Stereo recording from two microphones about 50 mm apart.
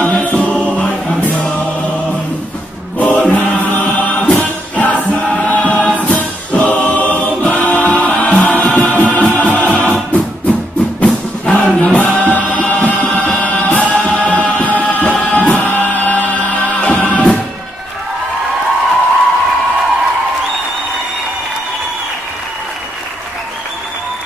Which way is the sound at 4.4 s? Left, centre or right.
Left.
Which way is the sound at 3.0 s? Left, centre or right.
Left.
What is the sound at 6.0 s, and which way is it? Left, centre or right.
Music, left.